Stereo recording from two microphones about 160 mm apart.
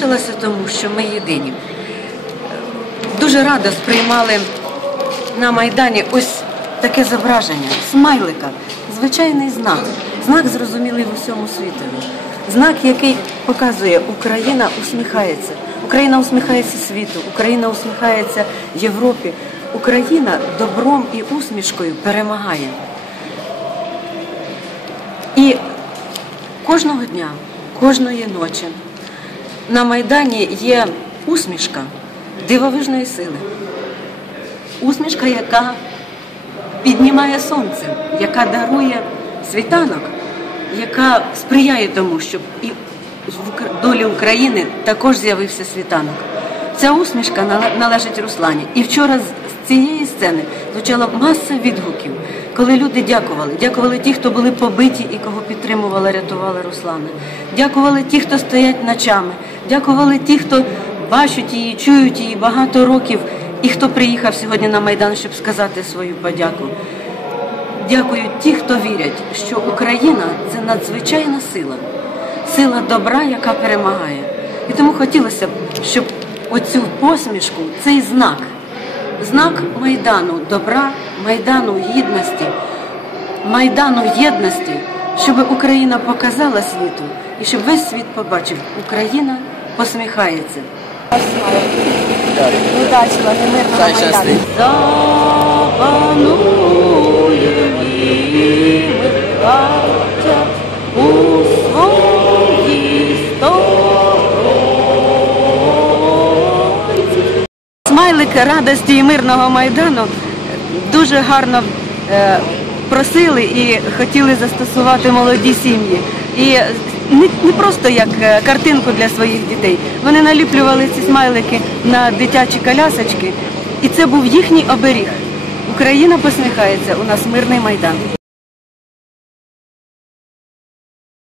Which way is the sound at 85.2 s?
15° left (ahead or behind).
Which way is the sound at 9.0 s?
15° left (ahead or behind).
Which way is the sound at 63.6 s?
5° left (ahead or behind).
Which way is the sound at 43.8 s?
5° left (ahead or behind).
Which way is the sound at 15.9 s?
15° left (ahead or behind).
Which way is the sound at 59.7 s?
5° left (ahead or behind).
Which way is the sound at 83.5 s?
10° left (ahead or behind).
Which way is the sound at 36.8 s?
5° left (ahead or behind).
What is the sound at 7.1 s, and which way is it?
Speech, 25° left (ahead or behind).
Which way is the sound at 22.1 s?
10° left (ahead or behind).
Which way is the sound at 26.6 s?
5° left (ahead or behind).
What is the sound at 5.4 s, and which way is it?
Speech, 5° right (ahead or behind).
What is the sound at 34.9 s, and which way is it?
A woman's voice, 5° left (ahead or behind).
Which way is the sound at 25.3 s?
5° left (ahead or behind).